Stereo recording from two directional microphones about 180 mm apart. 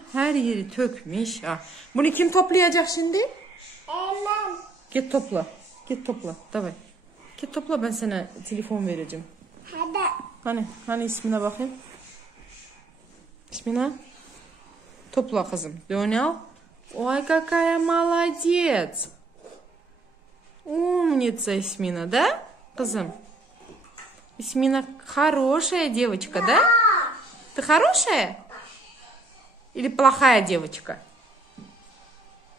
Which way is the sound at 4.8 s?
10° right (ahead or behind).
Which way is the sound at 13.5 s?
5° right (ahead or behind).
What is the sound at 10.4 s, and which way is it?
A woman's voice, 10° right (ahead or behind).